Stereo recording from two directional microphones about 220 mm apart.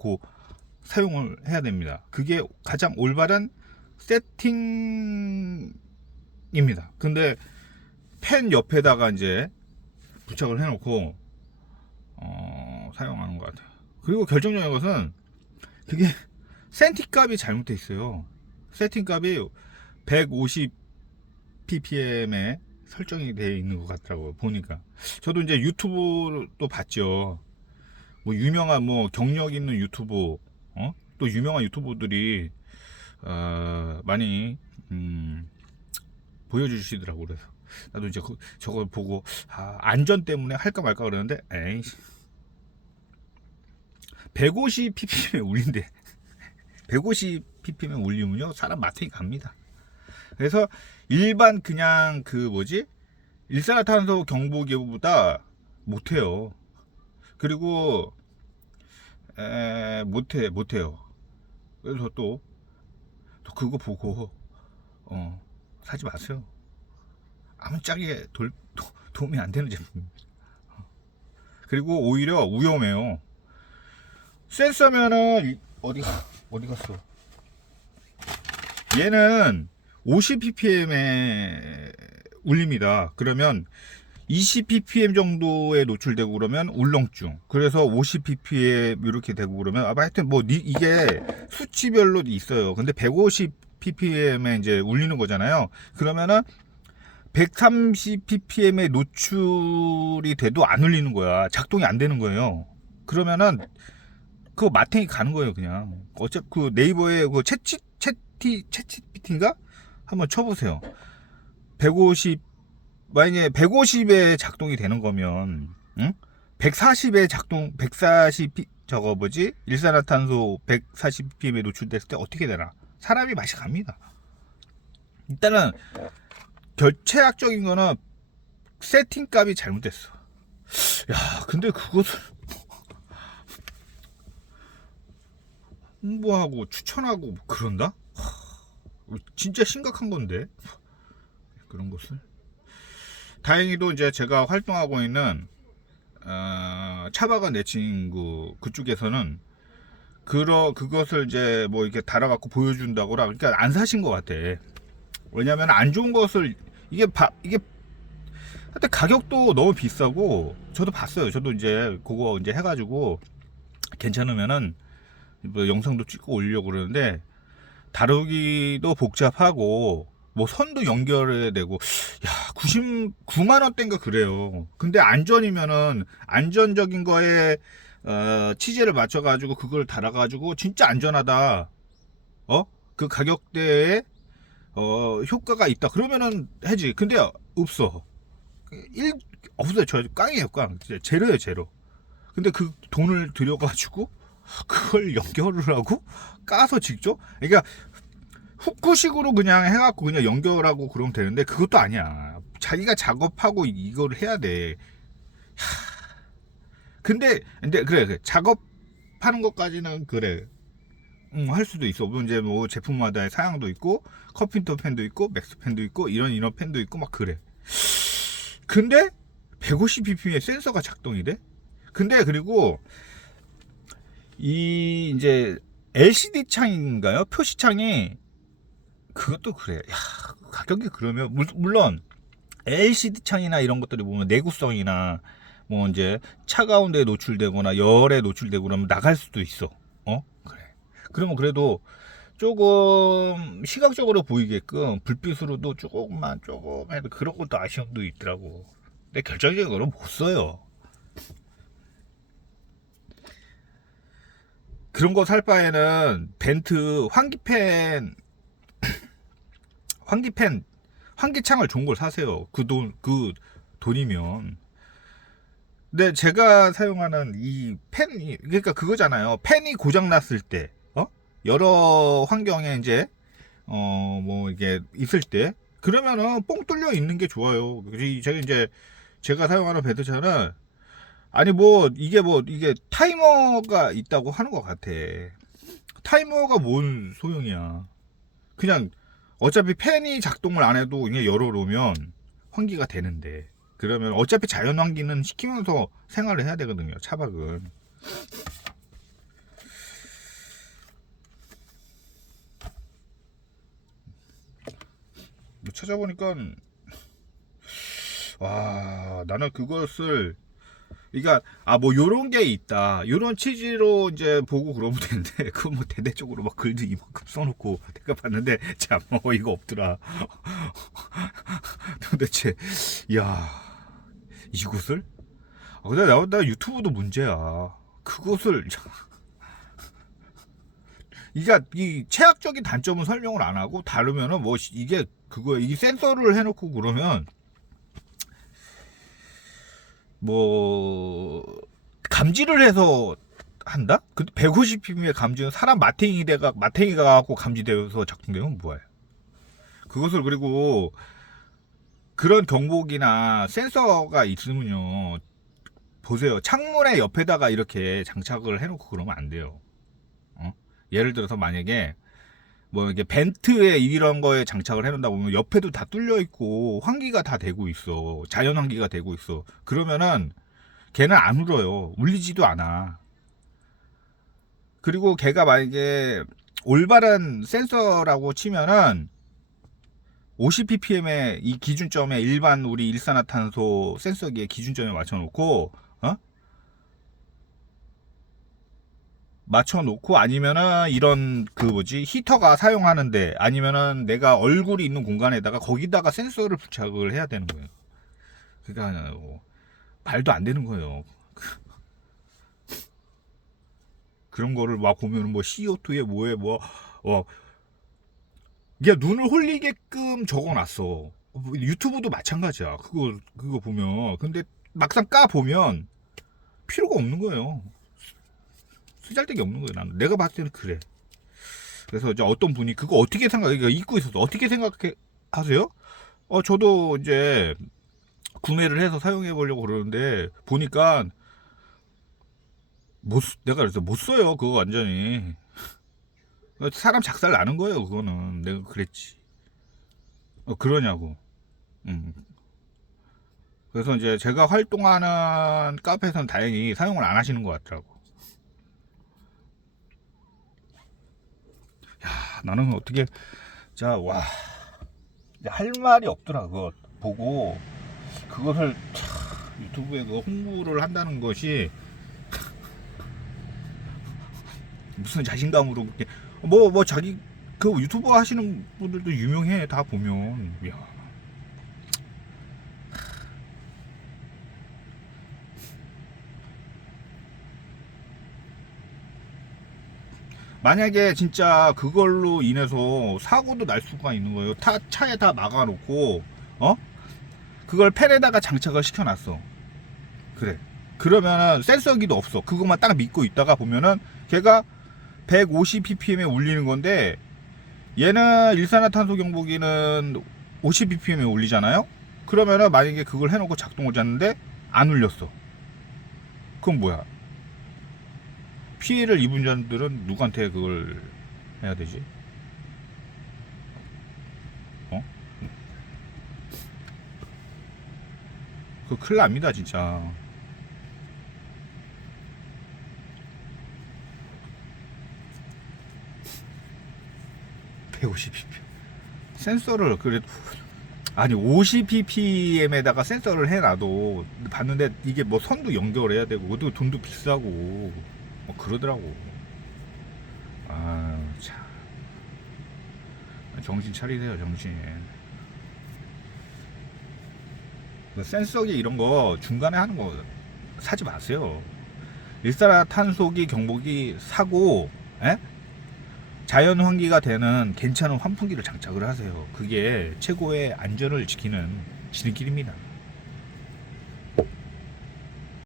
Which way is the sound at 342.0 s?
55° right (ahead or behind).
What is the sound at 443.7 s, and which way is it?
A man's voice, 50° right (ahead or behind).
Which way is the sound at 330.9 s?
45° right (ahead or behind).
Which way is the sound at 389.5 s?
50° right (ahead or behind).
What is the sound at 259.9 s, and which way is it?
A man's voice, 50° right (ahead or behind).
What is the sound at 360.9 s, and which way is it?
Speech, 50° right (ahead or behind).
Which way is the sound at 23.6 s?
45° right (ahead or behind).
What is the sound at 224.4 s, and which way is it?
Speech, 55° right (ahead or behind).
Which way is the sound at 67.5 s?
55° right (ahead or behind).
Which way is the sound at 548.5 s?
55° right (ahead or behind).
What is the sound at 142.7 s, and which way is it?
Speech, 50° right (ahead or behind).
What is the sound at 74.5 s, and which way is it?
Speech, 55° right (ahead or behind).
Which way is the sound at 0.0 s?
45° right (ahead or behind).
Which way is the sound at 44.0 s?
45° right (ahead or behind).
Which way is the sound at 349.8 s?
55° right (ahead or behind).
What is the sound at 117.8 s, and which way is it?
Speech, 50° right (ahead or behind).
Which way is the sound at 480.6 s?
50° right (ahead or behind).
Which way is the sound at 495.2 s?
50° right (ahead or behind).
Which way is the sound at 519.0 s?
50° right (ahead or behind).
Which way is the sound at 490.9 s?
50° right (ahead or behind).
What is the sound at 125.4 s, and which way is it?
Speech, 50° right (ahead or behind).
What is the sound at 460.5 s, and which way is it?
Speech, 55° right (ahead or behind).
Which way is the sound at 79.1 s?
55° right (ahead or behind).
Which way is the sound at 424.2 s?
45° right (ahead or behind).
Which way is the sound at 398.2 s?
45° right (ahead or behind).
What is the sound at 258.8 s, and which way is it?
Cough, 50° right (ahead or behind).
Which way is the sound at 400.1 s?
50° right (ahead or behind).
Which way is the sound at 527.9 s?
35° right (ahead or behind).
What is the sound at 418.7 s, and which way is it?
Speech, 45° right (ahead or behind).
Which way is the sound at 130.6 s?
50° right (ahead or behind).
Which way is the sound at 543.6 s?
50° right (ahead or behind).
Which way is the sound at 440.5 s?
50° right (ahead or behind).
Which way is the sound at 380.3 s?
50° right (ahead or behind).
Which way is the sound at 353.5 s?
50° right (ahead or behind).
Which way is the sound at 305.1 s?
55° right (ahead or behind).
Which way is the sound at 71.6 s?
55° right (ahead or behind).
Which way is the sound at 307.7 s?
55° right (ahead or behind).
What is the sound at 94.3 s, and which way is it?
Speech, 50° right (ahead or behind).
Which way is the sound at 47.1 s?
55° right (ahead or behind).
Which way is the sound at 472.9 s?
45° right (ahead or behind).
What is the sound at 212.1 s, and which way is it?
Speech, 50° right (ahead or behind).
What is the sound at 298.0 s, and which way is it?
Vehicle, 55° right (ahead or behind).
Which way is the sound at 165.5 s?
50° right (ahead or behind).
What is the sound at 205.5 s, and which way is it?
Breathing, 50° right (ahead or behind).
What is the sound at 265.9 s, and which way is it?
A man's voice, 45° right (ahead or behind).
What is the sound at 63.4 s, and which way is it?
Speech, 55° right (ahead or behind).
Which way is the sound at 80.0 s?
40° right (ahead or behind).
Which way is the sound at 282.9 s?
50° right (ahead or behind).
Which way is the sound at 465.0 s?
55° right (ahead or behind).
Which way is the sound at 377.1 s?
50° right (ahead or behind).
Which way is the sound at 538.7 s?
50° right (ahead or behind).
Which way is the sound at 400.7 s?
45° right (ahead or behind).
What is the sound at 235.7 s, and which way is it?
Speech, 55° right (ahead or behind).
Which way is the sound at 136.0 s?
55° right (ahead or behind).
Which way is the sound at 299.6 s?
55° right (ahead or behind).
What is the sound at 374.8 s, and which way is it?
Speech, 55° right (ahead or behind).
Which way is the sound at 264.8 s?
50° right (ahead or behind).